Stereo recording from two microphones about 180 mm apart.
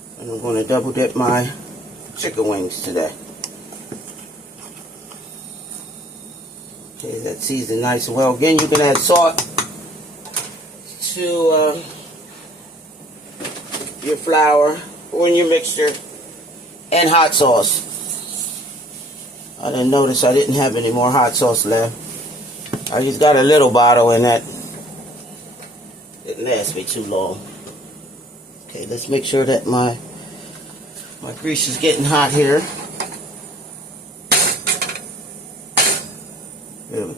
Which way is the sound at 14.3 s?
20° left (ahead or behind).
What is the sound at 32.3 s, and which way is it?
Speech, 15° left (ahead or behind).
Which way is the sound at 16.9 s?
35° left (ahead or behind).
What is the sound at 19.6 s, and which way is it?
Speech, 25° left (ahead or behind).